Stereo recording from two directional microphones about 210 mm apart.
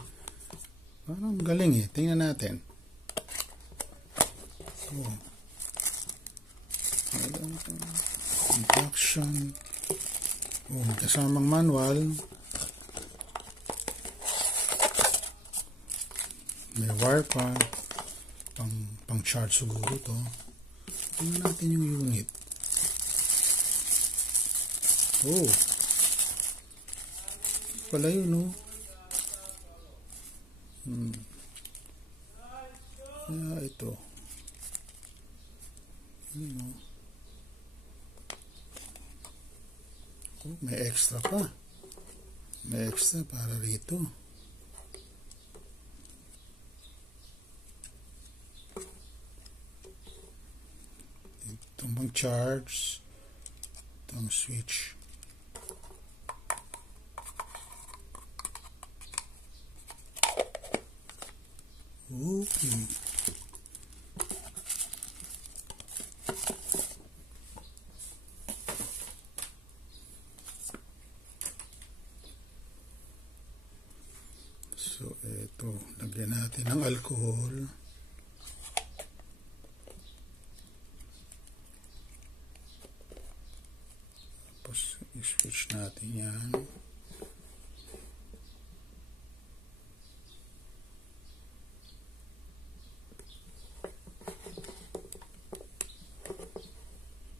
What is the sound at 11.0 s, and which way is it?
Speech, centre (ahead or behind).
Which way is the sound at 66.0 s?
Centre (ahead or behind).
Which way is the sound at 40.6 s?
Centre (ahead or behind).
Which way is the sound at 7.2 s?
15° left (ahead or behind).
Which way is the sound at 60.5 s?
10° left (ahead or behind).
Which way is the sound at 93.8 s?
10° left (ahead or behind).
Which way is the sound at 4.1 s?
5° left (ahead or behind).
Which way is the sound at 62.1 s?
10° left (ahead or behind).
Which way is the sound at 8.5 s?
Centre (ahead or behind).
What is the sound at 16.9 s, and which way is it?
Speech, 15° left (ahead or behind).